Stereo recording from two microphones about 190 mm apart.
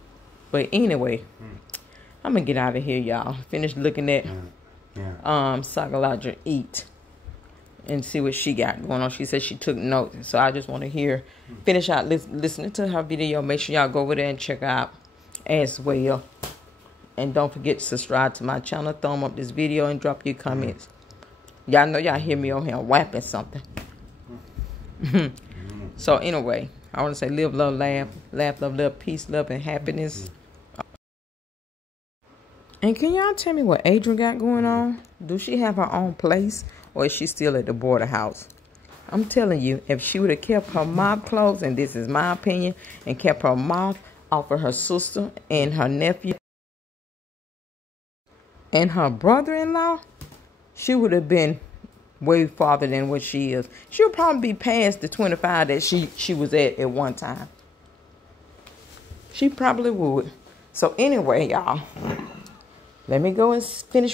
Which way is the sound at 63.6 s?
25° right (ahead or behind).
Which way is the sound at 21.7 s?
5° left (ahead or behind).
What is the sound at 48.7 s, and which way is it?
A woman's voice, 25° left (ahead or behind).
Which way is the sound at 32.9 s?
20° left (ahead or behind).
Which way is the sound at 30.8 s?
Centre (ahead or behind).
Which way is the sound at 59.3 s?
5° right (ahead or behind).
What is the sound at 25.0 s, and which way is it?
Speech, centre (ahead or behind).